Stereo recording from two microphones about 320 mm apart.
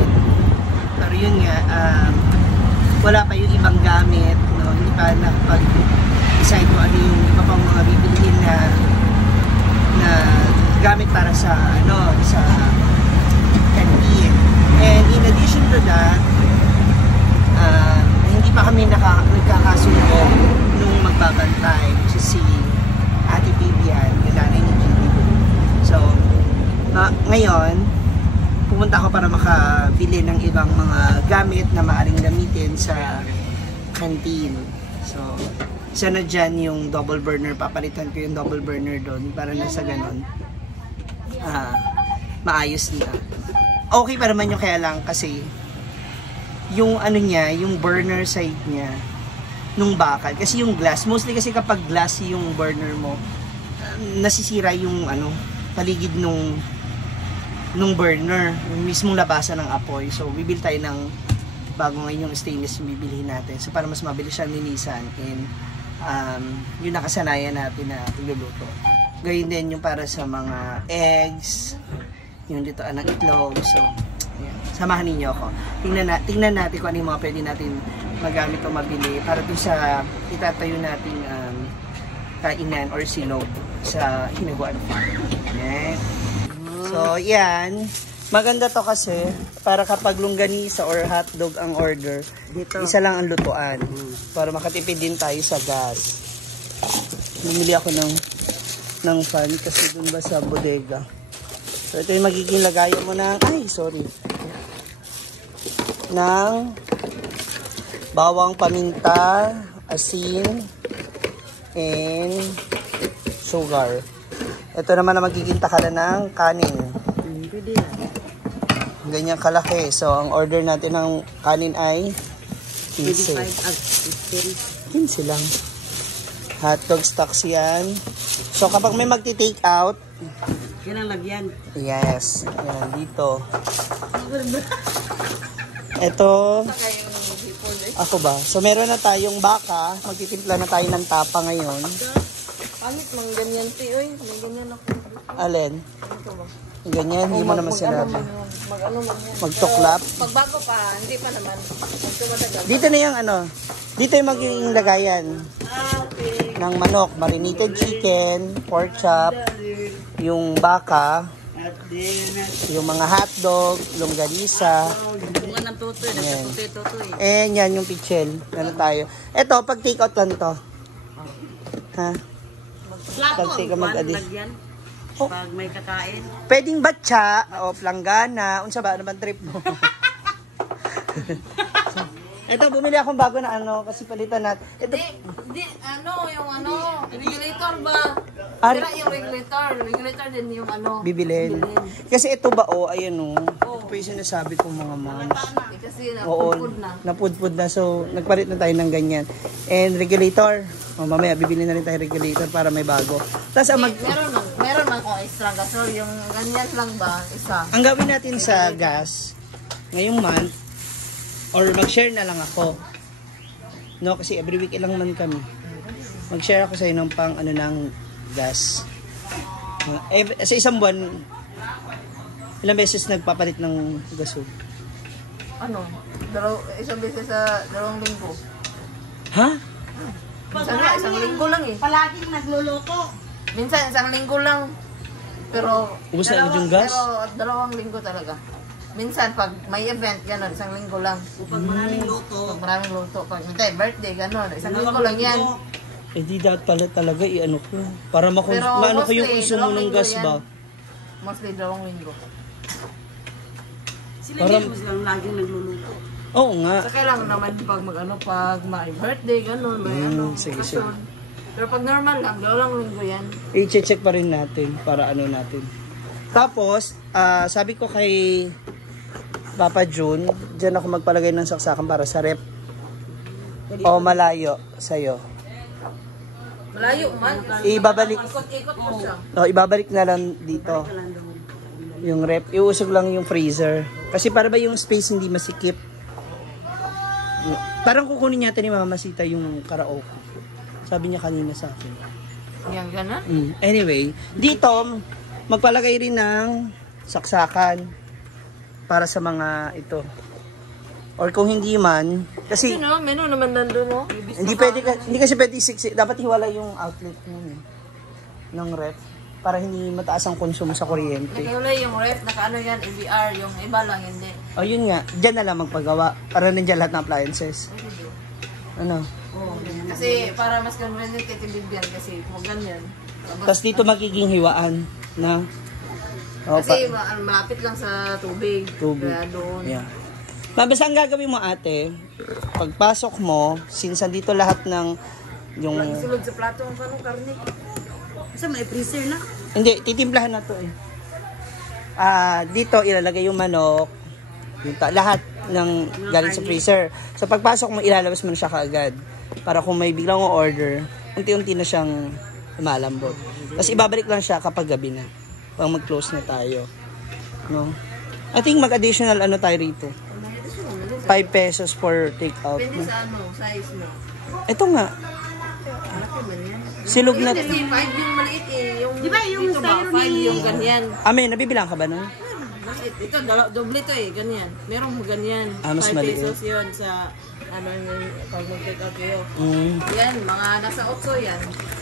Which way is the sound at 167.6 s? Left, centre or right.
Centre.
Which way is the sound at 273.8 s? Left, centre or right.
Centre.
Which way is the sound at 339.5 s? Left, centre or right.
Centre.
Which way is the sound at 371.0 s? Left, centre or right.
Centre.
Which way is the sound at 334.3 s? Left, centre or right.
Centre.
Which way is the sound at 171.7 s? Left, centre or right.
Centre.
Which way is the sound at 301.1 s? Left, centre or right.
Centre.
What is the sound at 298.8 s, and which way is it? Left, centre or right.
Speech, centre.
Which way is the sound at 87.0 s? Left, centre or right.
Centre.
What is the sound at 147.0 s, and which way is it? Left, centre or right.
Speech, centre.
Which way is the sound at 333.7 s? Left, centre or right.
Left.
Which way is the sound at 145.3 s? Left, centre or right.
Centre.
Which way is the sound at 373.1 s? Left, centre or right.
Right.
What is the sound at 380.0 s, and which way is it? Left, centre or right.
A woman's voice, right.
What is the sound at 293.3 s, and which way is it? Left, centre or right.
Speech, centre.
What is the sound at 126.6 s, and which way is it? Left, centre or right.
Speech, centre.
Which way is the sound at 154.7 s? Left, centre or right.
Centre.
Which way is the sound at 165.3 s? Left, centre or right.
Centre.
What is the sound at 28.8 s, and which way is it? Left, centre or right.
Speech, centre.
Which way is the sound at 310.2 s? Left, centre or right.
Centre.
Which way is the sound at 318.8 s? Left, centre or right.
Centre.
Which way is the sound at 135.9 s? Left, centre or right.
Right.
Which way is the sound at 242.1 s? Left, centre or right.
Left.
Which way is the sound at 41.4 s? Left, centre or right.
Centre.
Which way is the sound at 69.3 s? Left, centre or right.
Centre.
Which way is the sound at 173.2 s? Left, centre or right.
Centre.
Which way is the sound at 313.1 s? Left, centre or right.
Centre.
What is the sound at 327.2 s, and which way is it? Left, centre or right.
Speech, right.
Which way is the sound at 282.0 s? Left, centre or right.
Centre.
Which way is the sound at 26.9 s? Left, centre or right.
Centre.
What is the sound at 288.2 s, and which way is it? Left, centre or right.
Speech, centre.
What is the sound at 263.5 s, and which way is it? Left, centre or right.
Speech, centre.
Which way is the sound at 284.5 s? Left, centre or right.
Centre.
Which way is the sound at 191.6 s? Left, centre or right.
Right.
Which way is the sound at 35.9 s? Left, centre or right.
Centre.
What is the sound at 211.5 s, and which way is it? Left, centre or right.
Speech, centre.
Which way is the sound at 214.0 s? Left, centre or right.
Centre.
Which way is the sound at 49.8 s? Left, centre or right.
Centre.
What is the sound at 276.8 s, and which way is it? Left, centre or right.
A woman's voice, right.